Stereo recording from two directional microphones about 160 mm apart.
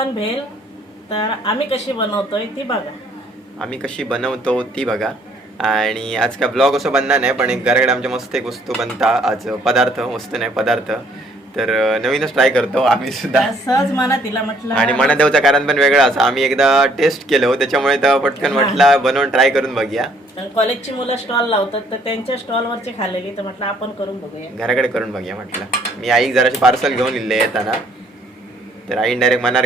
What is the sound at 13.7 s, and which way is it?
A woman's voice, 20° left (ahead or behind).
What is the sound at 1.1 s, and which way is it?
A woman's voice, 35° left (ahead or behind).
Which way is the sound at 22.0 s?
40° left (ahead or behind).